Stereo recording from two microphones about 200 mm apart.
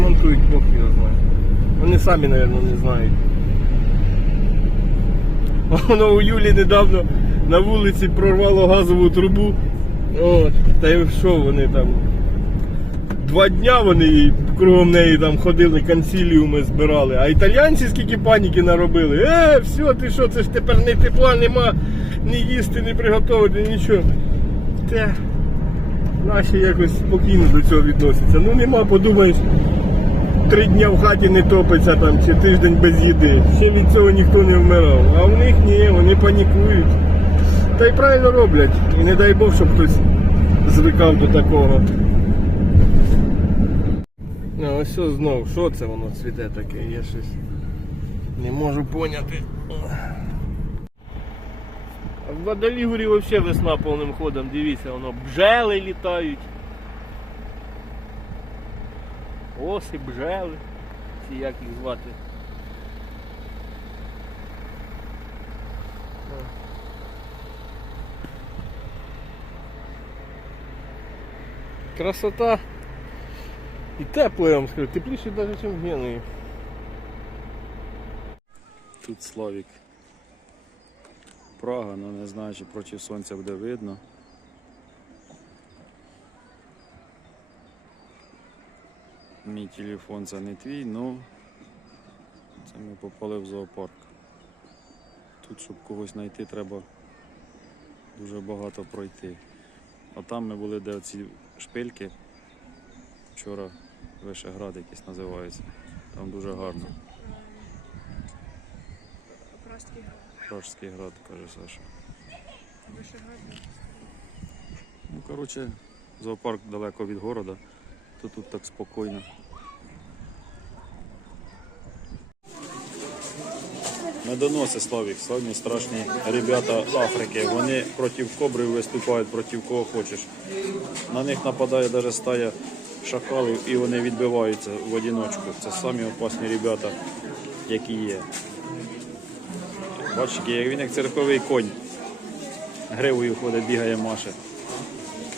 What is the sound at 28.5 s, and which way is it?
Speech, 20° right (ahead or behind).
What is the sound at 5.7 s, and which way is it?
Speech, centre (ahead or behind).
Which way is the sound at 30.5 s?
15° right (ahead or behind).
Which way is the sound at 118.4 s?
10° right (ahead or behind).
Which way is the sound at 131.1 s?
5° left (ahead or behind).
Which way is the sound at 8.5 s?
10° right (ahead or behind).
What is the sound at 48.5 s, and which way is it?
Speech, 20° right (ahead or behind).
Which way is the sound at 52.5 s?
Centre (ahead or behind).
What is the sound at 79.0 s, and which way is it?
Speech, centre (ahead or behind).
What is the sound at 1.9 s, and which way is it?
Speech, 15° right (ahead or behind).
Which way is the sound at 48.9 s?
5° right (ahead or behind).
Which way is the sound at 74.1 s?
10° left (ahead or behind).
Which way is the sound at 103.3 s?
5° left (ahead or behind).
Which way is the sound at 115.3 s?
15° left (ahead or behind).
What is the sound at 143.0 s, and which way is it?
Speech, 10° left (ahead or behind).